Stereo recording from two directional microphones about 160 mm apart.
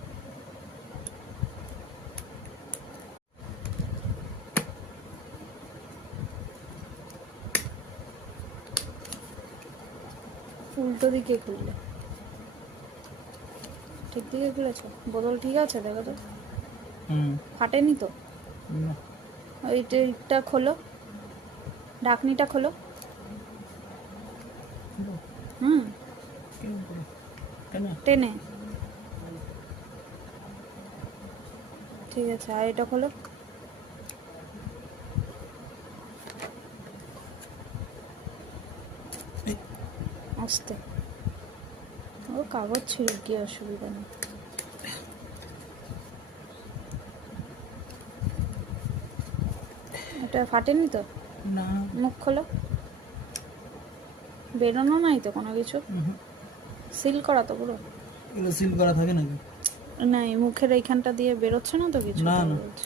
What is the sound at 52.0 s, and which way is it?
Speech, 35° right (ahead or behind).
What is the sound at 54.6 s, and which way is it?
Speech, 35° right (ahead or behind).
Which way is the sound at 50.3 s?
35° right (ahead or behind).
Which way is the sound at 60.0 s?
50° right (ahead or behind).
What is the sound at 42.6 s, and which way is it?
Speech, 35° right (ahead or behind).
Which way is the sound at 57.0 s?
35° right (ahead or behind).